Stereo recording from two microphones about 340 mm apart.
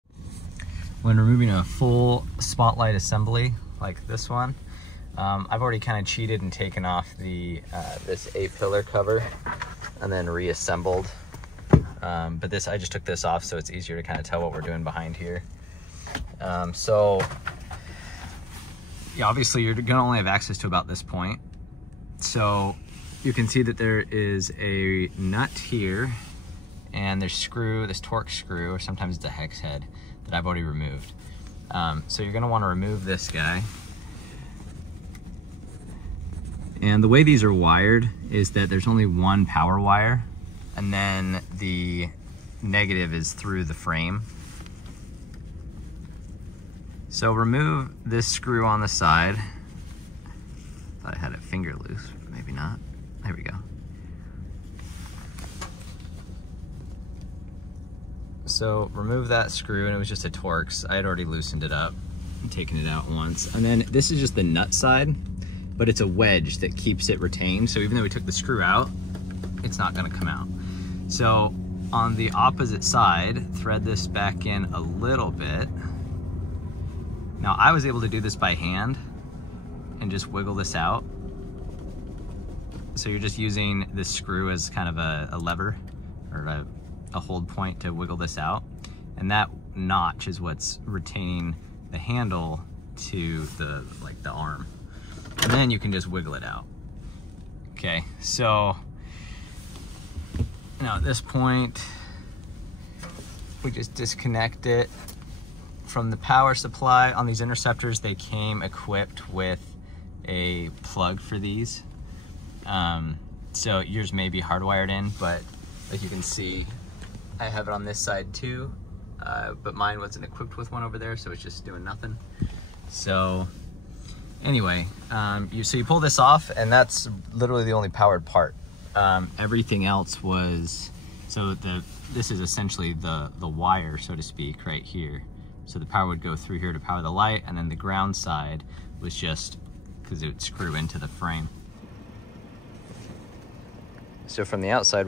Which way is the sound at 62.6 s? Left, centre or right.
Left.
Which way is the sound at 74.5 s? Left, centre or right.
Right.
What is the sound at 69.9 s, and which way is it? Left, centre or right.
Speech, right.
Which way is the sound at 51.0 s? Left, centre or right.
Centre.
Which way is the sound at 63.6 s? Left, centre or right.
Left.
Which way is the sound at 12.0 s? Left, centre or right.
Centre.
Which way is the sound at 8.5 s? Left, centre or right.
Centre.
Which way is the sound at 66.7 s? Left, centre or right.
Left.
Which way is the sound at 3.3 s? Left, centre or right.
Centre.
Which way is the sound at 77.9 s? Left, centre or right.
Right.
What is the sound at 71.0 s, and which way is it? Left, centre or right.
Speech, centre.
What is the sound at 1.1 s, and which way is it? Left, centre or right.
Speech, right.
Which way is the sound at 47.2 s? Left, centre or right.
Centre.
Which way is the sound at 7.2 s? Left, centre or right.
Left.